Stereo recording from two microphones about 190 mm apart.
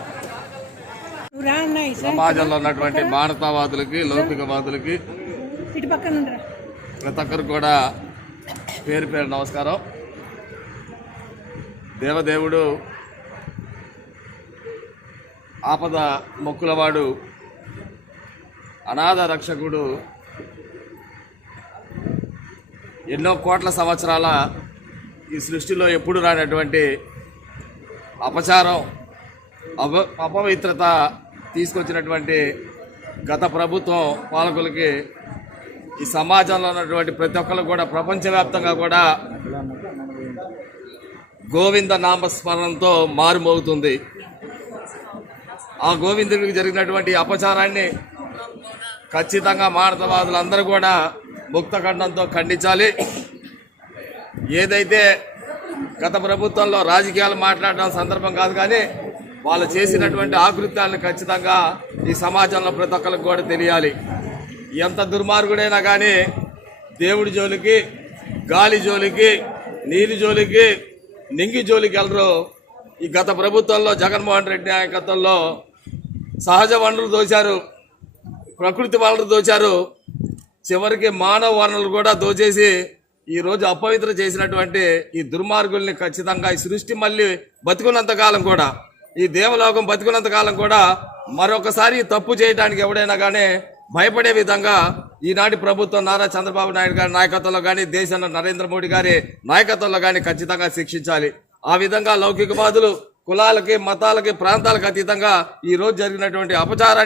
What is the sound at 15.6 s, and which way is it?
A man's voice, 5° right (ahead or behind).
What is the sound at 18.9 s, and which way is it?
A man's voice, 5° right (ahead or behind).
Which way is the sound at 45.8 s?
5° right (ahead or behind).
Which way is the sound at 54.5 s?
Centre (ahead or behind).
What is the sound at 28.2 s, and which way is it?
A man's voice, 5° right (ahead or behind).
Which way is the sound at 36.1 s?
5° right (ahead or behind).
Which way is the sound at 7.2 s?
Centre (ahead or behind).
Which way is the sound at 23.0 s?
5° right (ahead or behind).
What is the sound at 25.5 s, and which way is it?
A man's voice, 5° right (ahead or behind).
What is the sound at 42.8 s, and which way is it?
A man's voice, 5° right (ahead or behind).